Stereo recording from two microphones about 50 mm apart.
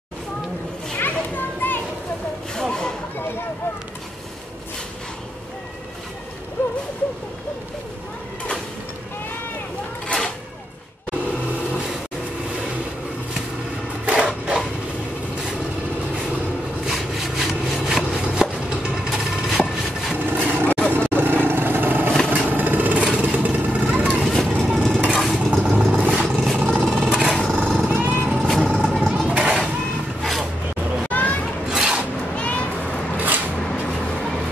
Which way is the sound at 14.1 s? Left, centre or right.
Right.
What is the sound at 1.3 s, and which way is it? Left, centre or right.
Children playing, left.